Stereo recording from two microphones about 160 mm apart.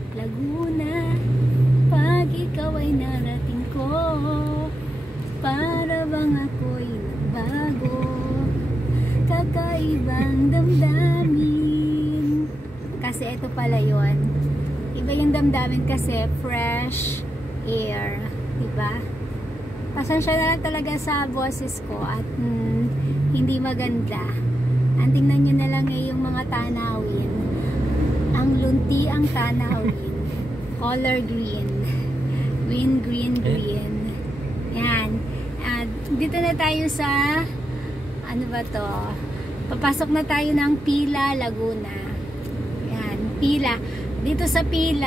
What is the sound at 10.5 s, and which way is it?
A woman's voice, 15° left (ahead or behind).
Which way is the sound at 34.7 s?
10° left (ahead or behind).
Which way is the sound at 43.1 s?
Centre (ahead or behind).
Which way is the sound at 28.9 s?
15° left (ahead or behind).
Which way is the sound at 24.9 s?
15° left (ahead or behind).